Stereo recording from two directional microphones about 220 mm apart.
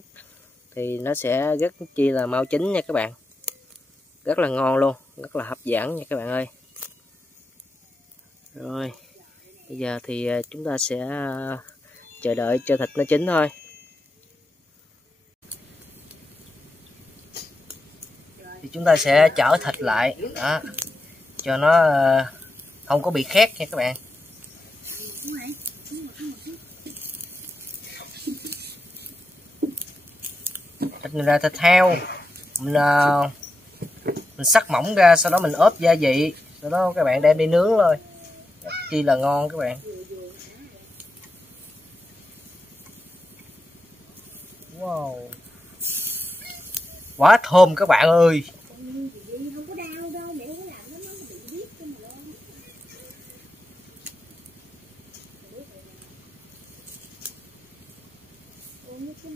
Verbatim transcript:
thì nó sẽ rất chi là mau chín nha các bạn, rất là ngon luôn, rất là hấp dẫn nha các bạn ơi. Rồi bây giờ thì chúng ta sẽ chờ đợi cho thịt nó chín thôi. Thì chúng ta sẽ chở thịt lại đó, cho nó không có bị khét nha các bạn. Thịt này là thịt heo, mình, mình sắc mỏng ra, sau đó mình ốp gia vị, sau đó các bạn đem đi nướng thôi, rất chi là ngon các bạn. Wow, quá thơm các bạn ơi.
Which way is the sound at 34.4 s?
Centre (ahead or behind).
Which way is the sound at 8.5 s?
Centre (ahead or behind).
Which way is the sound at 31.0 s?
Centre (ahead or behind).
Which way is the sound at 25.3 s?
10° right (ahead or behind).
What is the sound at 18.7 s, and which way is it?
Speech, centre (ahead or behind).